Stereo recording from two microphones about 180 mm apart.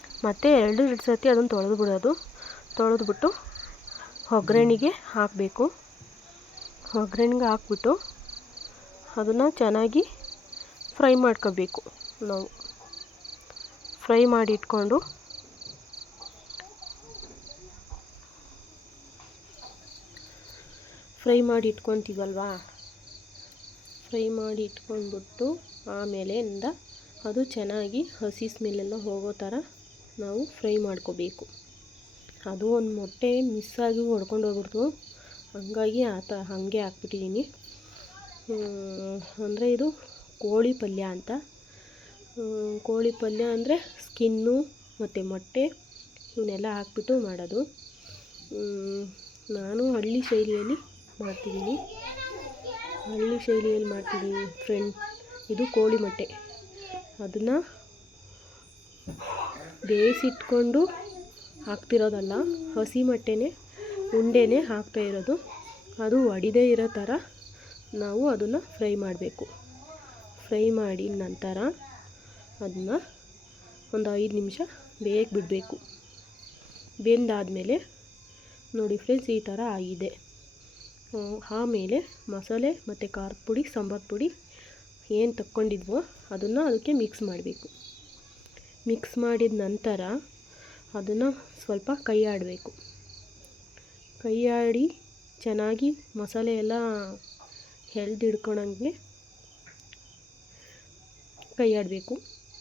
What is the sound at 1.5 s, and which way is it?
Speech, 20° left (ahead or behind).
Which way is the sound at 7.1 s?
Centre (ahead or behind).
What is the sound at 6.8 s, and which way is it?
Speech, 20° left (ahead or behind).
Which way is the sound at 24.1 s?
5° left (ahead or behind).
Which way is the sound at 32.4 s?
5° left (ahead or behind).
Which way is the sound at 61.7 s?
Centre (ahead or behind).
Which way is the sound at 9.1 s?
5° left (ahead or behind).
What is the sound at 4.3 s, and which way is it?
Speech, 15° left (ahead or behind).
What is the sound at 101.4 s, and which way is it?
Speech, centre (ahead or behind).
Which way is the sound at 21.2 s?
15° left (ahead or behind).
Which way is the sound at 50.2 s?
30° left (ahead or behind).